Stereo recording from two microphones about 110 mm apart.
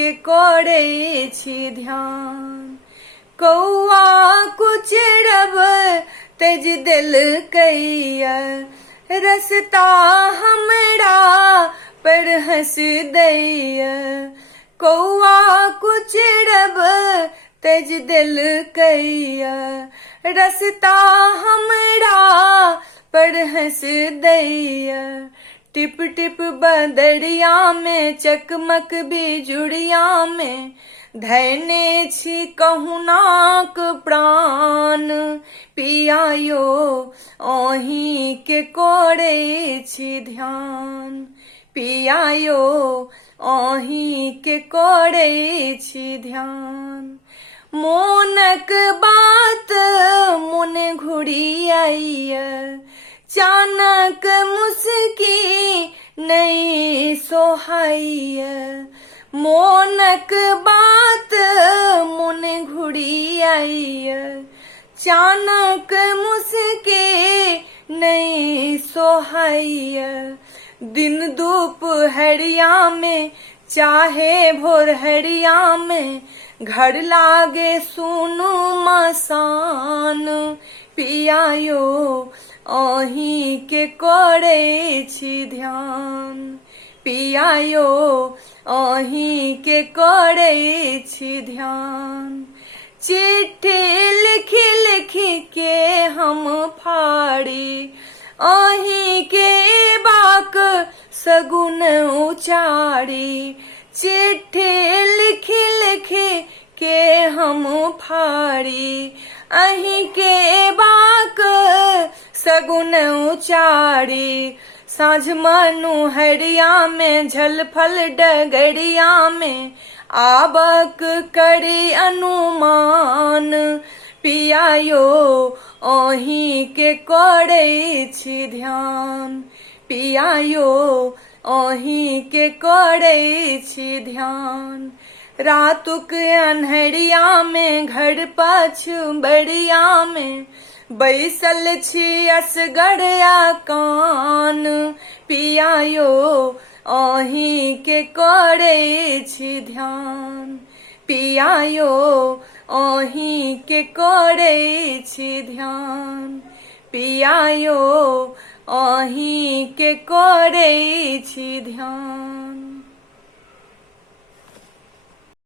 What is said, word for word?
करै छी ध्यान। कौआ कुचरब तेज देलकैया, रस्ता हमरा पर हंस दैया। कौआ कुचरब तेज देलकैया, रस्ता हमरा पर हंस दैया। टिप टिप बदरिया में चकमक बिजुड़िया में, धैने छी कहुनाक प्राण। पियायो अहीं के करै छी ध्यान, पियायो अहीं के करै छी ध्यान। मोनक बात मोन घुरियाइया, चानक मुस्की नहीं सोहाइया। मोनक बात मोन घुरियाइया, चानक मुस्की नहीं सोहाइया। दिन दोपहरिया में चाहे भोरहरिया में, घर लागे सुनु मसान। पियायो अहीं के करै छी ध्यान, पियायो अहीं के करै छी ध्यान। चिट्ठी लिखी लिखी के हम फाड़ी, अहीं के बाक सगुन उचारी। चिट्ठी लिखी लिखी के हम फाड़ी, अहीं के बाक सगुन उचारी। साँझ मनुहरिया में झलफल डगरिया में, आबक करी अनुमान। पियायो अहीं के करै छी ध्यान, पियायो अहीं के करै छी ध्यान। रातुक अन्हरिया में घर पछुबरिया में, बैसल छी असगर कान। पियायो अहीं के करै छी ध्यान, पियायो अहीं के करै छी ध्यान। पियायो अहीं के करै छी ध्यान।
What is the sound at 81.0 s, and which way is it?
Female singing, 30° right (ahead or behind).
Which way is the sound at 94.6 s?
30° right (ahead or behind).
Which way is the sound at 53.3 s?
30° right (ahead or behind).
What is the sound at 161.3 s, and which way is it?
Mantra, 30° right (ahead or behind).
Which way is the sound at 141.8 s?
30° right (ahead or behind).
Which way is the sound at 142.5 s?
30° right (ahead or behind).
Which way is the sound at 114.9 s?
25° right (ahead or behind).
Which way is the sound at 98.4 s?
30° right (ahead or behind).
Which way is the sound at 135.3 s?
30° right (ahead or behind).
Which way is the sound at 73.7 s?
30° right (ahead or behind).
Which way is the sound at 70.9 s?
30° right (ahead or behind).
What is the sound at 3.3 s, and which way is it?
Female singing, 30° right (ahead or behind).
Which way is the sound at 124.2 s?
30° right (ahead or behind).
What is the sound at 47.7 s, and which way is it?
Music, 35° right (ahead or behind).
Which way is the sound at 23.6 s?
30° right (ahead or behind).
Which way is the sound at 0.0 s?
30° right (ahead or behind).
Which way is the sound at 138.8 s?
30° right (ahead or behind).